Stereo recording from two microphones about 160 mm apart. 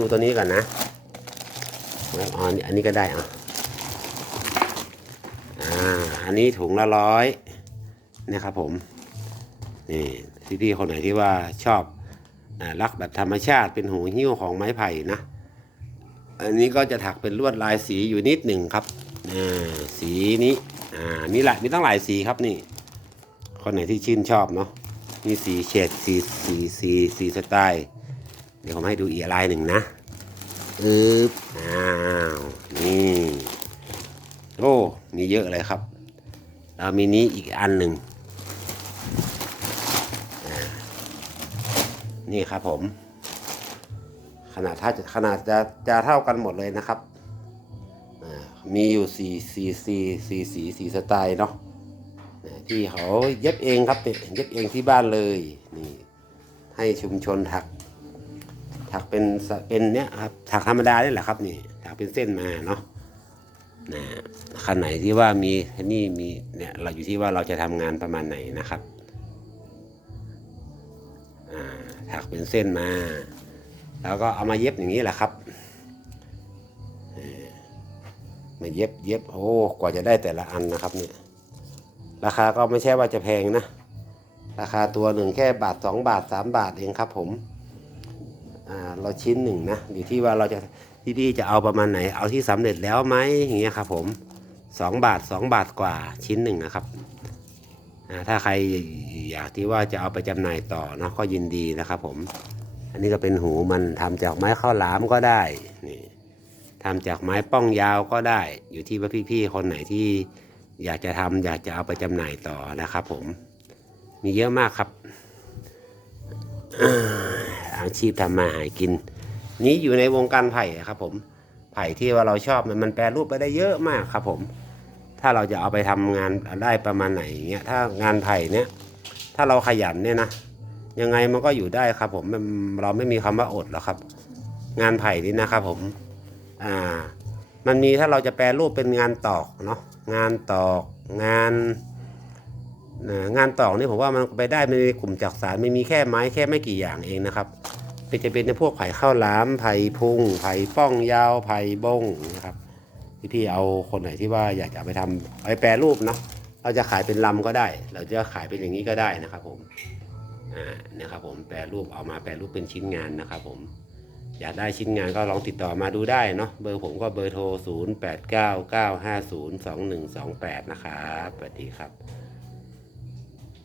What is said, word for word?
ดูตัวนี้ก่อนนะอ๋ออันนี้ก็ได้อ่ะอ่าอันนี้ถุงละร้อยนะครับผมนี่พี่ๆคนไหนที่ว่าชอบอ่ารักแบบธรรมชาติเป็นหูหิ้วของไม้ไผ่นะอันนี้ก็จะถักเป็นลวดลายสีอยู่นิดหนึ่งครับอ่าสีนี้อ่านี่แหละมีตั้งหลายสีครับนี่คนไหนที่ชื่นชอบเนาะมีสีเฉดสีสีสีสีสไตล์เดี๋ยวผมให้ดูอีกลายหนึ่งนะอึ๊บอ้าวนี่โอ้มีเยอะเลยครับแล้วมีนี้อีกอันหนึ่งนี่ครับผมขนาดถ้าขนาดจะจะเท่ากันหมดเลยนะครับมีอยู่สี่สี่สี่สี่สีสีสไตล์เนาะที่เขาเย็บเองครับเนี่ยเย็บเองที่บ้านเลยนี่ให้ชุมชนถักถักเป็นเป็นเนี้ยครับถักธรรมดานี่แหละครับนี่ถักเป็นเส้นมาเนาะนะขนาดไหนที่ว่ามีนี่มีเนี่ยเราอยู่ที่ว่าเราจะทำงานประมาณไหนนะครับอ่าถักเป็นเส้นมาแล้วก็เอามาเย็บอย่างนี้แหละครับมาเย็บเย็บโอ้กว่าจะได้แต่ละอันนะครับเนี่ยราคาก็ไม่ใช่ว่าจะแพงนะราคาตัวหนึ่งแค่บาทสองบาทสามบาทเองครับผมอ่าเราชิ้นหนึ่งนะอยู่ที่ว่าเราจะที่พี่จะเอาประมาณไหนเอาที่สำเร็จแล้วไหมอย่างเงี้ยครับผมสองบาทสองบาทกว่าชิ้นหนึ่งนะครับอ่าถ้าใครอยากที่ว่าจะเอาไปจำหน่ายต่อเนาะก็ยินดีนะครับผมอันนี้ก็เป็นหูมันทำจากไม้ข้าวหลามก็ได้นี่ทำจากไม้ป้องยาวก็ได้อยู่ที่ว่าพี่ๆคนไหนที่อยากจะทำอยากจะเอาไปจำหน่ายต่อนะครับผมมีเยอะมากครับอาชีพทำมาหากินนี้อยู่ในวงการไผ่ครับผมไผ่ที่ว่าเราชอบมันแปรรูปไปได้เยอะมากครับผมถ้าเราจะเอาไปทำงานได้ประมาณไหนอย่างเงี้ยถ้างานไผ่เนี้ยถ้าเราขยันเนี่ยนะยังไงมันก็อยู่ได้ครับผมเราไม่มีคำว่าอดหรอกครับงานไผ่นี่นะครับผมอ่ามันมีถ้าเราจะแปรรูปเป็นงานตอกเนาะงานตอกงานงานตอกนี่ผมว่ามันไปได้ในกลุ่มจักสานไม่มีแค่ไม้แค่ไม่กี่อย่างเองนะครับเป็นจะเป็นในพวกไผ่ข้าวหลามไผ่พุงไผ่ป้องยาวไผ่บงนะครับที่พี่เอาคนไหนที่ว่าอยากจะไปทำไปแปรรูปเนาะเราจะขายเป็นลำก็ได้เราจะขายเป็นอย่างนี้ก็ได้นะครับผมอ่าเนี่ยครับผมแปรรูปเอามาแปรรูปเป็นชิ้นงานนะครับผมอยากได้ชิ้นงานก็ลองติดต่อมาดูได้เนาะเบอร์ผมก็เบอร์โทรศูนย์ แปด เก้า เก้า ห้า ศูนย์ สอง หนึ่ง สอง แปดนะครับสวัสดีครับ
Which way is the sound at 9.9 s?
10° left (ahead or behind).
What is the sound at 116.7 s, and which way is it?
A man's voice, 5° left (ahead or behind).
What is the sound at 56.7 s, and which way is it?
Speech, centre (ahead or behind).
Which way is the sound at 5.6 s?
20° left (ahead or behind).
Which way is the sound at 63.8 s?
10° left (ahead or behind).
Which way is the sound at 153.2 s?
10° left (ahead or behind).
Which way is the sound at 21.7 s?
Centre (ahead or behind).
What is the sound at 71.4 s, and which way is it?
Speech, 5° left (ahead or behind).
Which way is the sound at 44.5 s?
Centre (ahead or behind).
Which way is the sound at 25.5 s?
5° left (ahead or behind).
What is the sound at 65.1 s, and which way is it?
Speech, 10° left (ahead or behind).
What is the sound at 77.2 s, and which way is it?
Music, 10° left (ahead or behind).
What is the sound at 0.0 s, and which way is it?
Speech, 15° left (ahead or behind).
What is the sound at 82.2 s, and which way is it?
Speech, 5° left (ahead or behind).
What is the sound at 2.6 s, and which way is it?
Speech, 15° left (ahead or behind).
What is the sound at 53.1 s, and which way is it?
Speech, 10° left (ahead or behind).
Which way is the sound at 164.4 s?
10° left (ahead or behind).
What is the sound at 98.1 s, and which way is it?
Speech, 5° left (ahead or behind).